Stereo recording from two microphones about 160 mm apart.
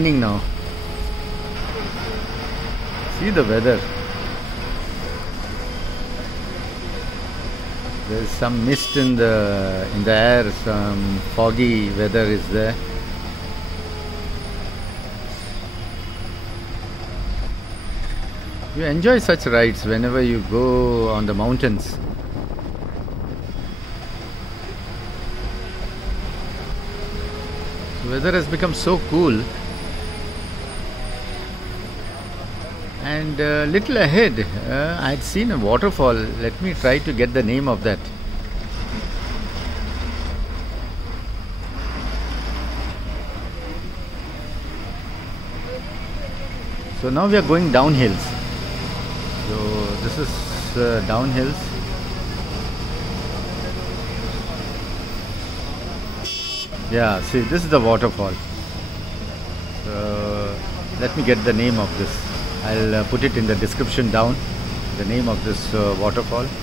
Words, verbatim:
Now see the weather. There is some mist in the in the air, some foggy weather is there. You enjoy such rides whenever you go on the mountains. The weather has become so cool. And a uh, little ahead, uh, I had seen a waterfall. Let me try to get the name of that. So now we are going downhills. So this is uh, downhills. Yeah, see, this is the waterfall. So let me get the name of this. I'll uh, put it in the description down, the name of this uh, waterfall.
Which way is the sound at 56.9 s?
5° right (ahead or behind).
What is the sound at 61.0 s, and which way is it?
Speech, centre (ahead or behind).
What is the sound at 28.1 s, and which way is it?
Speech, centre (ahead or behind).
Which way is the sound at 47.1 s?
5° right (ahead or behind).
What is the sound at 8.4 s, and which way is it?
Speech, centre (ahead or behind).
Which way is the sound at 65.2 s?
Centre (ahead or behind).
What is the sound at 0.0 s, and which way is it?
Speech, 20° right (ahead or behind).